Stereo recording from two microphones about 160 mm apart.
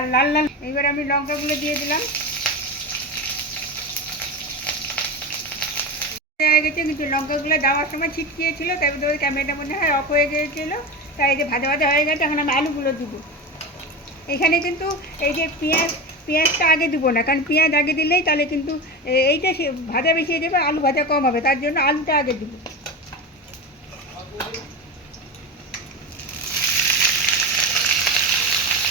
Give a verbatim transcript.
লাল লাল এবার আমি লঙ্কাগুলো দিয়ে দিলাম। হয়ে গেছে কিন্তু লঙ্কাগুলো দেওয়ার সময় ছিটকিয়েছিল, তাই ওই ক্যামেরাটা মনে হয় অফ হয়ে গিয়েছিলো। তাই এই যে ভাজা ভাজা হয়ে গেছে, এখন আমি আলুগুলো দিব। এখানে কিন্তু এই যে পেঁয়াজ পেঁয়াজটা আগে দিব না, কারণ পেঁয়াজ আগে দিলেই তাহলে কিন্তু এইটা ভাজা বেশি হয়ে যাবে, আলু ভাজা কম হবে, তার জন্য আলুটা আগে দিব।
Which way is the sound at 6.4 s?
70° left (ahead or behind).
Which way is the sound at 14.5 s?
75° left (ahead or behind).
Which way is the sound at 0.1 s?
85° left.